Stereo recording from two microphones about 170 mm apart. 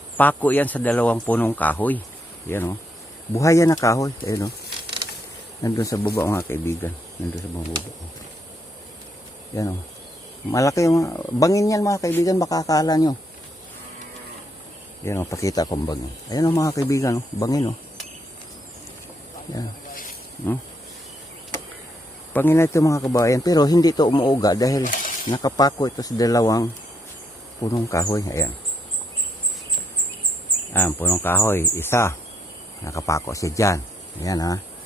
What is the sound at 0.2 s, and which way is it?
Speech, 10° left (ahead or behind).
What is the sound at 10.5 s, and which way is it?
Speech, 20° left (ahead or behind).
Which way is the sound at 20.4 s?
10° left (ahead or behind).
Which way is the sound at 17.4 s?
20° left (ahead or behind).